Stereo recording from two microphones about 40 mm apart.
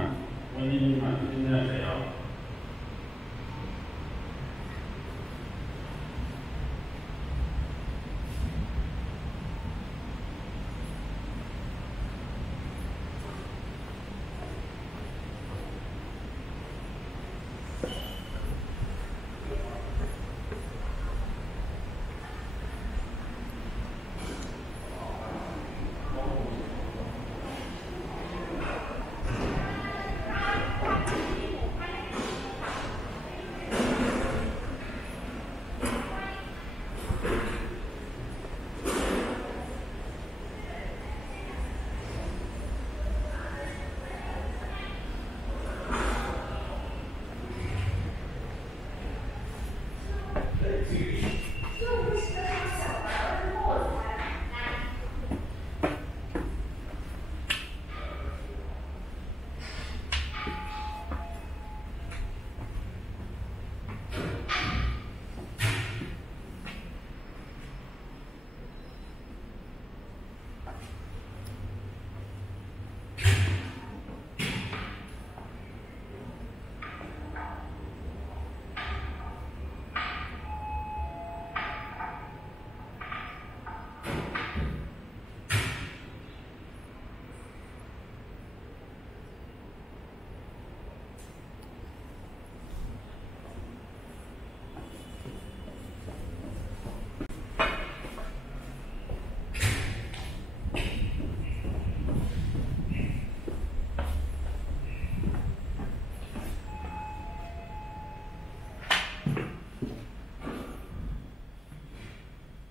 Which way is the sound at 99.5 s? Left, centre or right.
Centre.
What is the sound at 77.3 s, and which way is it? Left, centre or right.
Vehicle, centre.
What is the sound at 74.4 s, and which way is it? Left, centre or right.
Thump, centre.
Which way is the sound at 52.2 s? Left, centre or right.
Centre.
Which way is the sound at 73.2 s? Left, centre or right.
Centre.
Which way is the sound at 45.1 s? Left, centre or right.
Centre.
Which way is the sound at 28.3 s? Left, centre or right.
Centre.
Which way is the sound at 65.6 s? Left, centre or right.
Centre.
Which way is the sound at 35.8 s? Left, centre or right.
Centre.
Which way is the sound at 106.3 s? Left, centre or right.
Centre.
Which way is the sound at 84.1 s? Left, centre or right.
Centre.